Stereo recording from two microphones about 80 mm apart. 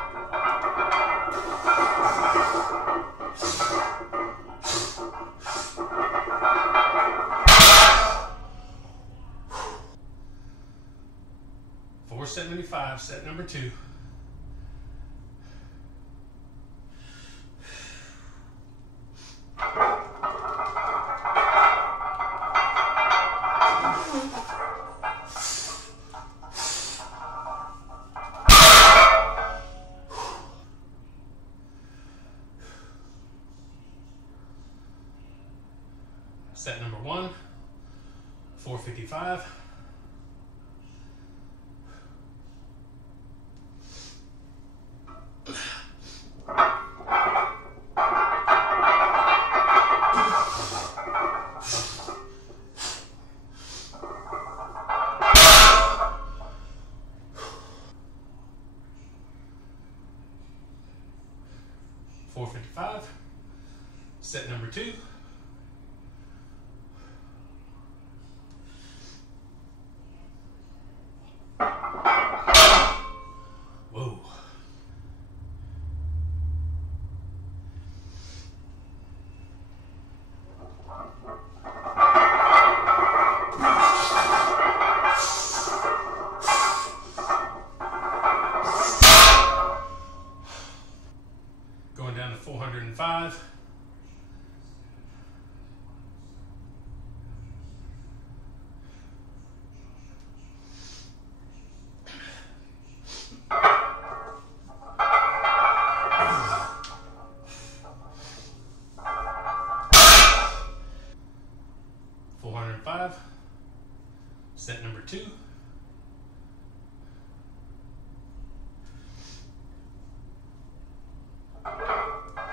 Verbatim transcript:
four seventy-five, set number two. Set number one, four fifty-five. four fifty-five, set number two. Whoa. Going down to four hundred five. four hundred five, set number two.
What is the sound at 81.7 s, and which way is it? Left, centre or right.
Music, centre.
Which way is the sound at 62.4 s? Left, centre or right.
Centre.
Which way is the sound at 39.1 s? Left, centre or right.
Centre.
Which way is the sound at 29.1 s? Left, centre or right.
Centre.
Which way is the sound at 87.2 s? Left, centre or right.
Centre.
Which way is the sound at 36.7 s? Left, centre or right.
Centre.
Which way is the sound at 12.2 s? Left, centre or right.
Centre.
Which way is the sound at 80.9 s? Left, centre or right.
Centre.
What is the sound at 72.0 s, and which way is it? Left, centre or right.
Music, centre.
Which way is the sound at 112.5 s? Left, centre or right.
Centre.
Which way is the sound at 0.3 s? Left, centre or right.
Centre.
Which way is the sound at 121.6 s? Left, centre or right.
Centre.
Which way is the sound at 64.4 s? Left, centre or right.
Centre.